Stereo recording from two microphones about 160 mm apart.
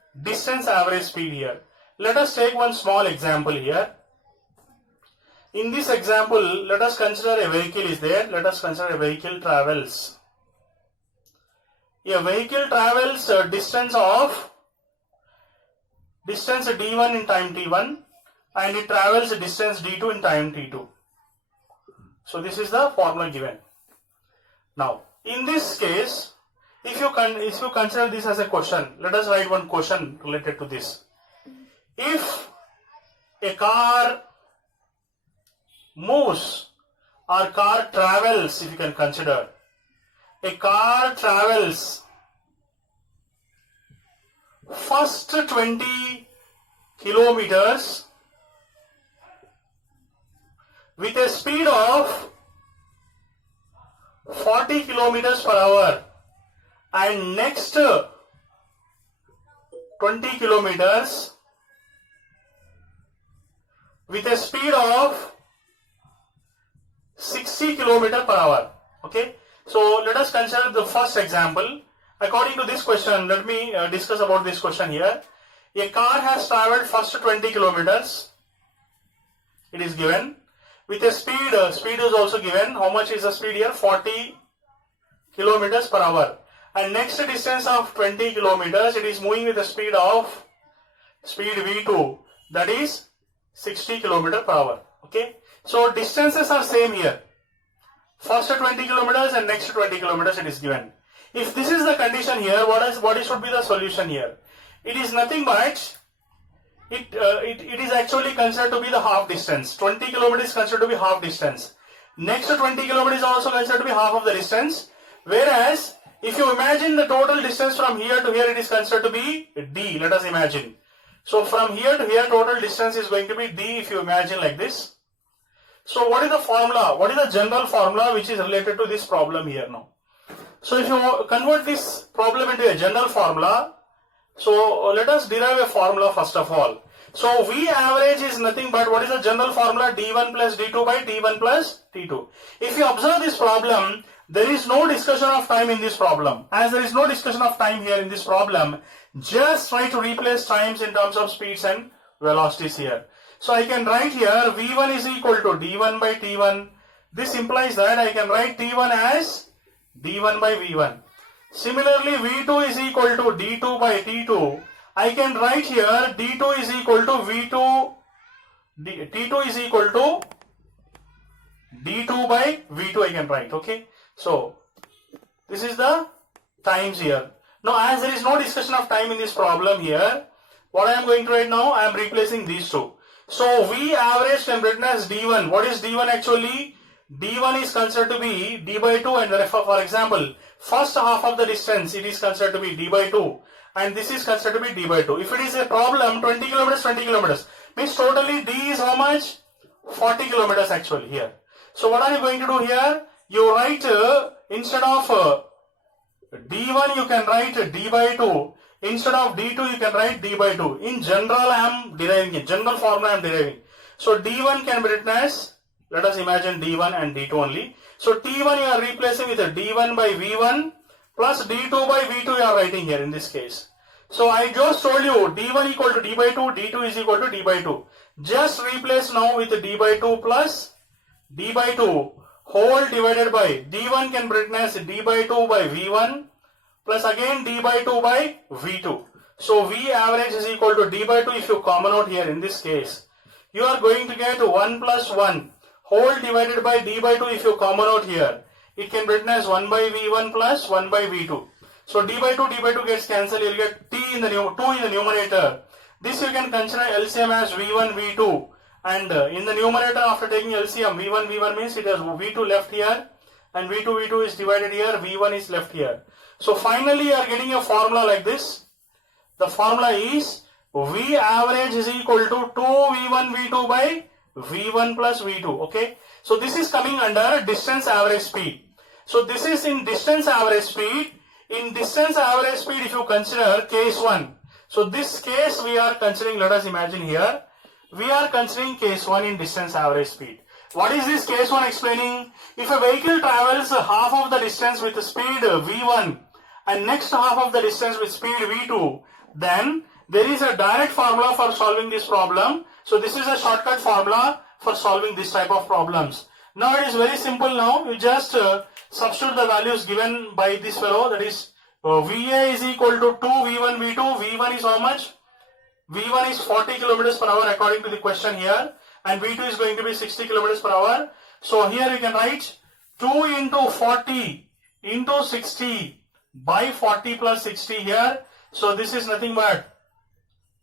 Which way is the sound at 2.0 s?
20° left (ahead or behind).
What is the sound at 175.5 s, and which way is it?
Speech, 20° left (ahead or behind).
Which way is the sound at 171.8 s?
20° left (ahead or behind).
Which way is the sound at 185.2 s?
20° left (ahead or behind).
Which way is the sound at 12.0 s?
20° left (ahead or behind).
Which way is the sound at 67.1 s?
20° left (ahead or behind).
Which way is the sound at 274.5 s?
25° left (ahead or behind).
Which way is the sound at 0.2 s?
20° left (ahead or behind).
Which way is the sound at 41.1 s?
20° left (ahead or behind).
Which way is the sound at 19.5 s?
20° left (ahead or behind).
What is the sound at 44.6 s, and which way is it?
A man's voice, 20° left (ahead or behind).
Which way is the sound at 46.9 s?
20° left (ahead or behind).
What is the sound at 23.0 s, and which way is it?
A man's voice, 20° left (ahead or behind).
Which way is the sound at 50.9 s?
20° left (ahead or behind).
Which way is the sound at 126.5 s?
20° left (ahead or behind).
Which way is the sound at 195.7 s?
20° left (ahead or behind).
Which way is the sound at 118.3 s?
20° left (ahead or behind).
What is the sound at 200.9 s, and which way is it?
Speech, 15° left (ahead or behind).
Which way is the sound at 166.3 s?
20° left (ahead or behind).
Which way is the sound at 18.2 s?
20° left (ahead or behind).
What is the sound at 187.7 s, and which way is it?
Speech, 20° left (ahead or behind).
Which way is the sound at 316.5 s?
20° left (ahead or behind).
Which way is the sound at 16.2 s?
20° left (ahead or behind).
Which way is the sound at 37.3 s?
20° left (ahead or behind).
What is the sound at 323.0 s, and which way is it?
Speech, 25° left (ahead or behind).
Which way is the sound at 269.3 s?
20° left (ahead or behind).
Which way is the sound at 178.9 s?
20° left (ahead or behind).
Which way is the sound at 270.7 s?
20° left (ahead or behind).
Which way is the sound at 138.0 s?
20° left (ahead or behind).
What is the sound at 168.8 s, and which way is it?
Speech, 20° left (ahead or behind).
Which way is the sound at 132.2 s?
20° left (ahead or behind).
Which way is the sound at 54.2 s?
20° left (ahead or behind).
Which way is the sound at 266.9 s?
20° left (ahead or behind).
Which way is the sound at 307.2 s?
25° left (ahead or behind).